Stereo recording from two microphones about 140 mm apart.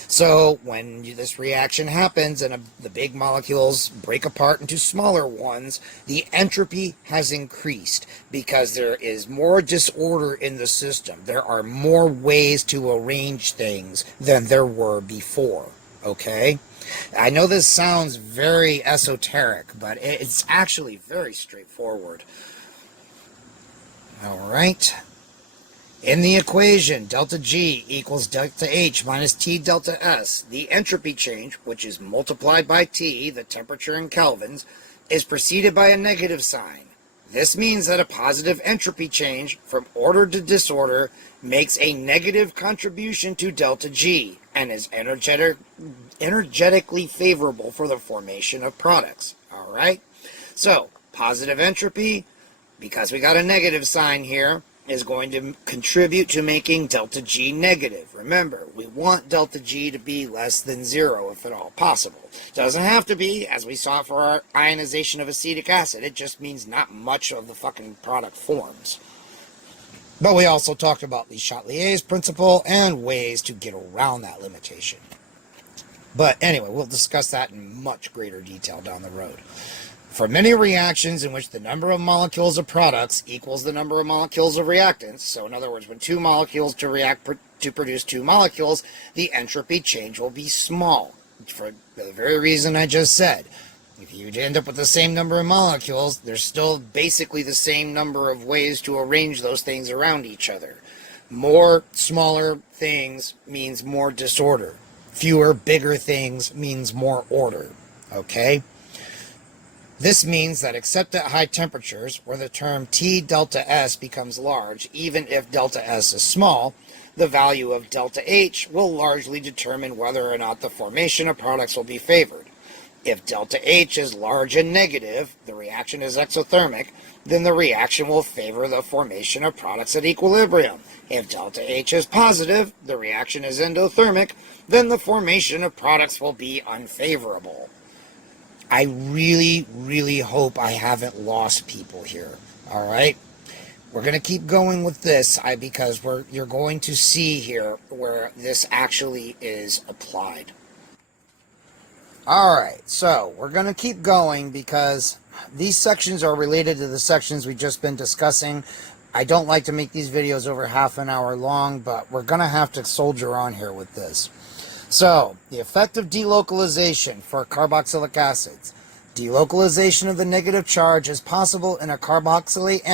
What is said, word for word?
So when you, this reaction happens and a, the big molecules break apart into smaller ones, the entropy has increased because there is more disorder in the system. There are more ways to arrange things than there were before, okay? I know this sounds very esoteric, but it's actually very straightforward. All right. In the equation, delta G equals delta H minus T delta S, the entropy change, which is multiplied by T, the temperature in kelvins, is preceded by a negative sign. This means that a positive entropy change from order to disorder makes a negative contribution to delta G and is energetic, energetically favorable for the formation of products. All right? So, positive entropy, because we got a negative sign here, is going to contribute to making delta G negative. Remember, we want delta G to be less than zero if at all possible. Doesn't have to be, as we saw for our ionization of acetic acid. It just means not much of the fucking product forms. But we also talked about Le Chatelier's principle and ways to get around that limitation. But anyway, we'll discuss that in much greater detail down the road. For many reactions in which the number of molecules of products equals the number of molecules of reactants, so in other words, when two molecules to react pr to produce two molecules, the entropy change will be small, for the very reason I just said. If you end up with the same number of molecules, there's still basically the same number of ways to arrange those things around each other. More smaller things means more disorder. Fewer bigger things means more order, okay? This means that except at high temperatures, where the term T delta S becomes large, even if delta S is small, the value of delta H will largely determine whether or not the formation of products will be favored. If delta H is large and negative, the reaction is exothermic, then the reaction will favor the formation of products at equilibrium. If delta H is positive, the reaction is endothermic, then the formation of products will be unfavorable. I really, really hope I haven't lost people here, all right? We're going to keep going with this I, because we're, you're going to see here where this actually is applied. All right, so we're going to keep going because these sections are related to the sections we've just been discussing. I don't like to make these videos over half an hour long, but we're going to have to soldier on here with this. So, the effect of delocalization for carboxylic acids. Delocalization of the negative charge is possible in a carboxylate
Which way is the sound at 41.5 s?
85° right.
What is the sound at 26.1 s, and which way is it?
Speech, 90° right.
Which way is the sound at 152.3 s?
35° right (ahead or behind).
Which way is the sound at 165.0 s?
35° right (ahead or behind).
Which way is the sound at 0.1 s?
85° right.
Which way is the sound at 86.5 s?
80° right.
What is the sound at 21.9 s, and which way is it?
Speech, 90° right.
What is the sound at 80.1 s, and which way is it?
Speech, 75° right (ahead or behind).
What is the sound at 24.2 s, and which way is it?
Speech, 90° right.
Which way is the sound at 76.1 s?
65° right (ahead or behind).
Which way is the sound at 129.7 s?
65° right (ahead or behind).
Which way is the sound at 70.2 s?
60° right (ahead or behind).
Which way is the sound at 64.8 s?
60° right (ahead or behind).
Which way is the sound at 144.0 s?
85° right.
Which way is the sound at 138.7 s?
80° right.